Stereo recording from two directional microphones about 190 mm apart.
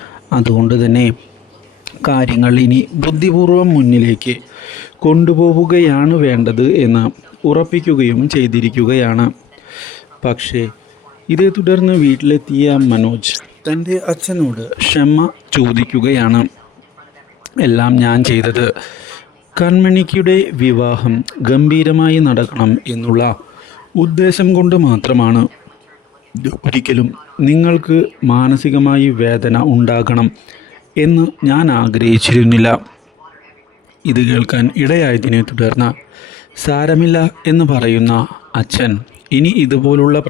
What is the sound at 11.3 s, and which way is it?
Speech, 50° left (ahead or behind).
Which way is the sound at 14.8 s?
50° left (ahead or behind).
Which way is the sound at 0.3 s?
55° left (ahead or behind).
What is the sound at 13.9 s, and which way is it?
Speech, centre (ahead or behind).